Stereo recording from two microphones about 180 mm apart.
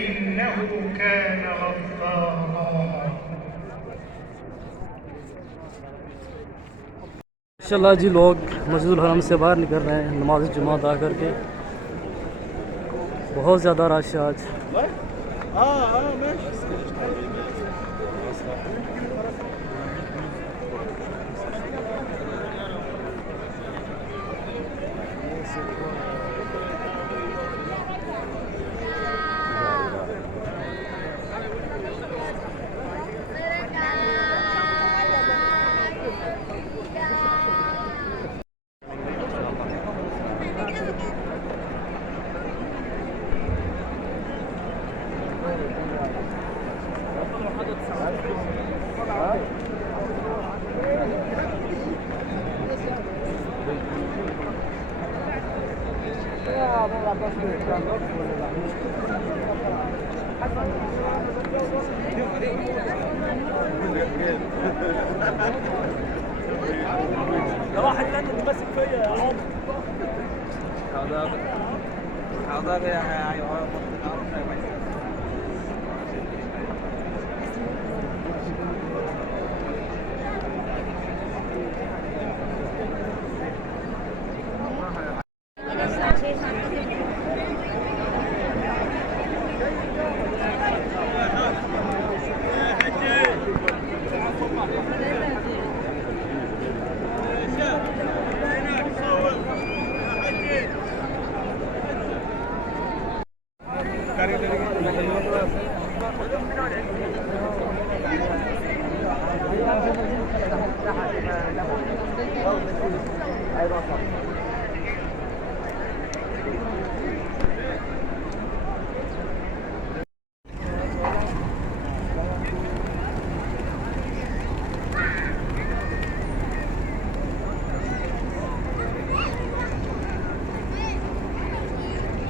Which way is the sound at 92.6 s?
75° right (ahead or behind).